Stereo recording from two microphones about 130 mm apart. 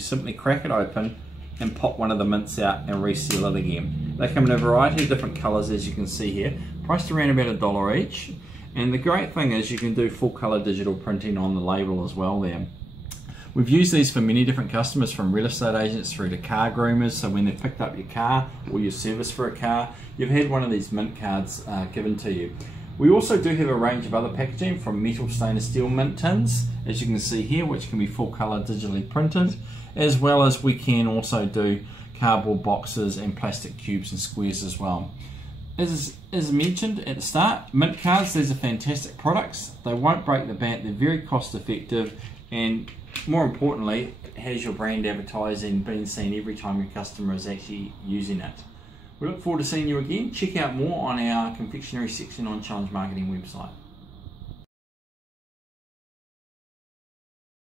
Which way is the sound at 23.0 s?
5° left (ahead or behind).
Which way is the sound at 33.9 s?
15° right (ahead or behind).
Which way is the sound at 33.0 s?
10° left (ahead or behind).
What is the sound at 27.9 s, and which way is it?
Speech, 15° left (ahead or behind).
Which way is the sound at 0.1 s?
Centre (ahead or behind).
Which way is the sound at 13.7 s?
10° right (ahead or behind).